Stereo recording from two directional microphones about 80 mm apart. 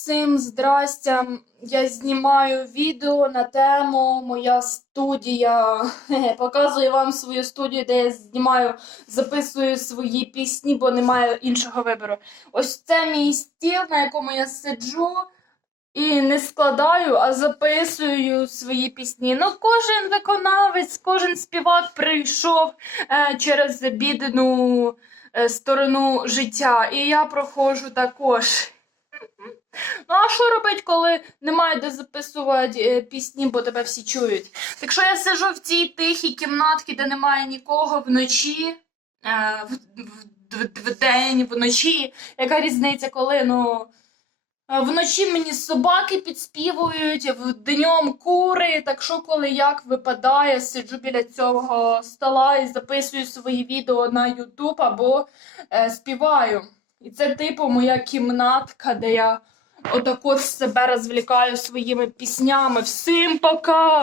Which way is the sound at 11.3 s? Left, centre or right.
Right.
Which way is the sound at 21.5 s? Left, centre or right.
Left.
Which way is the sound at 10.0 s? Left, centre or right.
Left.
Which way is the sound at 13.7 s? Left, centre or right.
Left.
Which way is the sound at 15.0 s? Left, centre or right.
Left.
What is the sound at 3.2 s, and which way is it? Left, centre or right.
Speech, left.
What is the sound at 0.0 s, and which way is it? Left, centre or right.
Speech, right.